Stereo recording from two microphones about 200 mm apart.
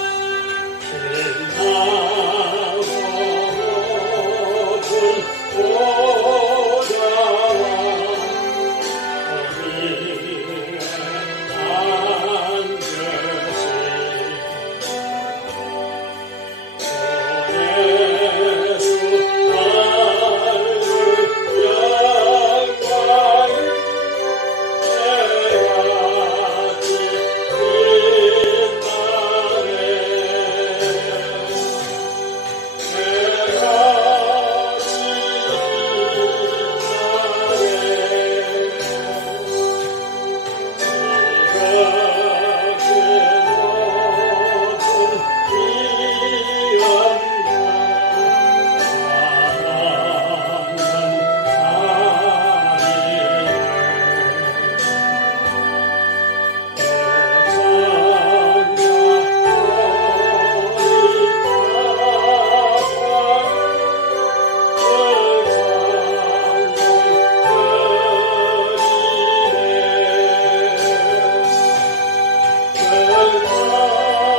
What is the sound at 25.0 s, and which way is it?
Music, 15° left (ahead or behind).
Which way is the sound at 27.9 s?
15° left (ahead or behind).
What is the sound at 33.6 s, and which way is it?
Music, 20° left (ahead or behind).